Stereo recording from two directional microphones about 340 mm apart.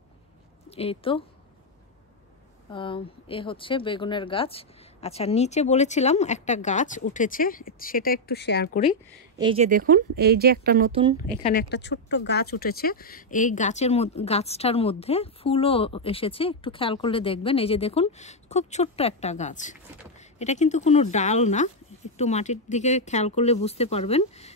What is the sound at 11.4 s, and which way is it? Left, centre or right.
Speech, left.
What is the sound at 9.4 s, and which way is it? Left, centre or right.
Speech, centre.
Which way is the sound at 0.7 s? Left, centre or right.
Centre.